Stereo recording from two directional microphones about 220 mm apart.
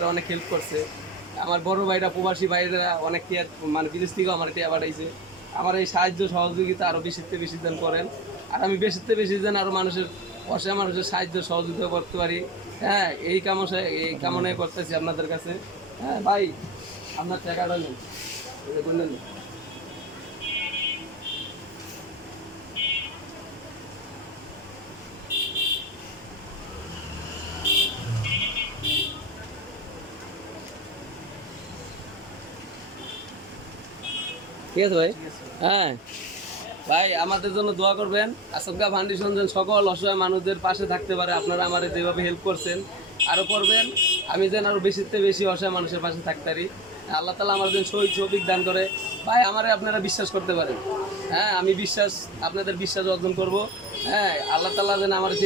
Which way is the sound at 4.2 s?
20° right (ahead or behind).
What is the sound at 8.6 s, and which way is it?
A man's voice, 15° right (ahead or behind).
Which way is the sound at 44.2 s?
20° right (ahead or behind).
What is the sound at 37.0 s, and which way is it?
A man's voice, 30° right (ahead or behind).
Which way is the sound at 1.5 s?
20° right (ahead or behind).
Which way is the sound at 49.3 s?
20° right (ahead or behind).